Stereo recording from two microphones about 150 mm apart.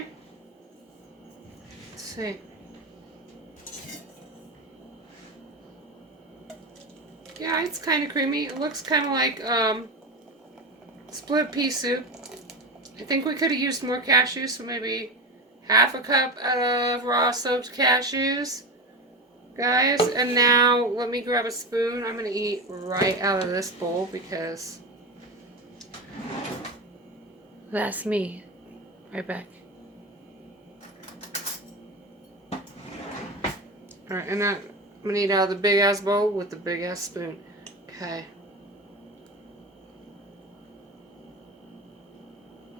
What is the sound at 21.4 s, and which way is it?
Speech, 25° right (ahead or behind).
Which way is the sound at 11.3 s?
30° right (ahead or behind).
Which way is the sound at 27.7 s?
10° right (ahead or behind).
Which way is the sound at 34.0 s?
20° right (ahead or behind).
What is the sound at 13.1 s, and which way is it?
Speech, 25° right (ahead or behind).